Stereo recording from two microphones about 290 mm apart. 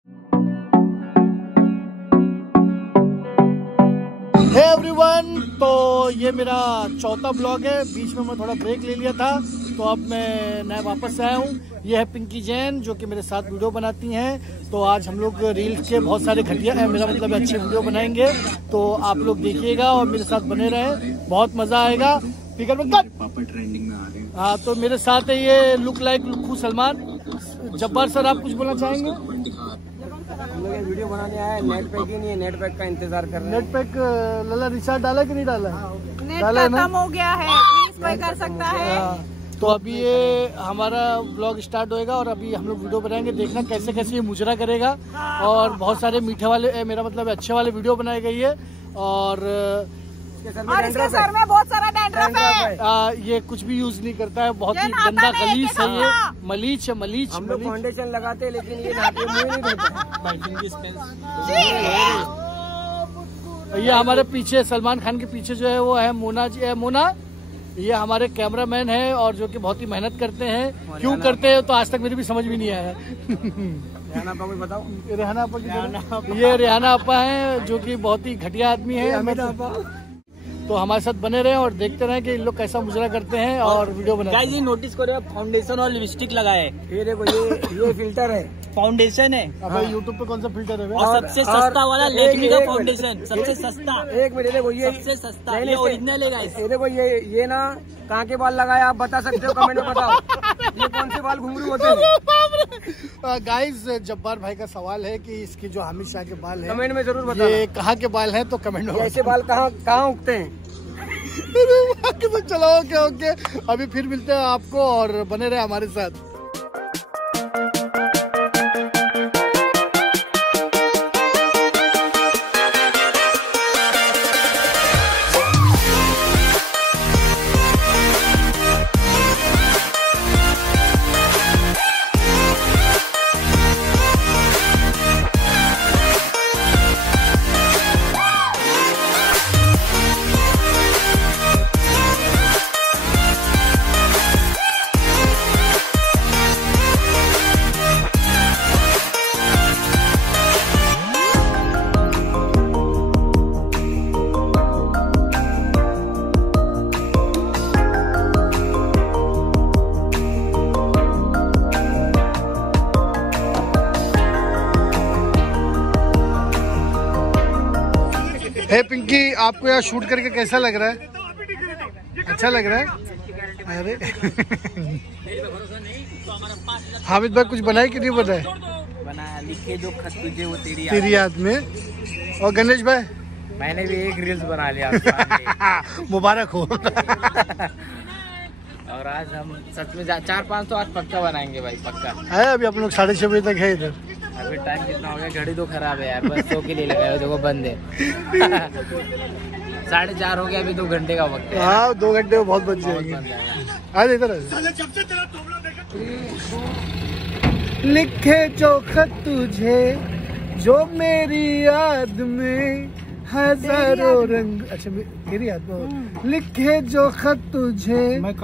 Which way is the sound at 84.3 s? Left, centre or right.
Centre.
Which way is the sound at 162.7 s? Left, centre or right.
Centre.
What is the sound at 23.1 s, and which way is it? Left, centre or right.
Speech, right.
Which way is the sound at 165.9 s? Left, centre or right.
Centre.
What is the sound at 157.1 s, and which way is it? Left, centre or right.
Music, centre.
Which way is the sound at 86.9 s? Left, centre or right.
Centre.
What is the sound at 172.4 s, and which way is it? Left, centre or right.
Snicker, centre.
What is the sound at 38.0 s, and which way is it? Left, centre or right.
Speech, centre.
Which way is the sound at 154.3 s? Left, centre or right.
Centre.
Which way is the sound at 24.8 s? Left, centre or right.
Centre.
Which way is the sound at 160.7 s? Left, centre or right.
Centre.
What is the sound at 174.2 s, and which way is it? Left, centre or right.
Snicker, centre.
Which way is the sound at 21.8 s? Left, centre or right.
Centre.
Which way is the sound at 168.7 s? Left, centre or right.
Centre.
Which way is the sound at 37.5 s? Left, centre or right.
Centre.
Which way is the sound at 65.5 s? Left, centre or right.
Centre.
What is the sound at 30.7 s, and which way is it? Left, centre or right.
Speech, centre.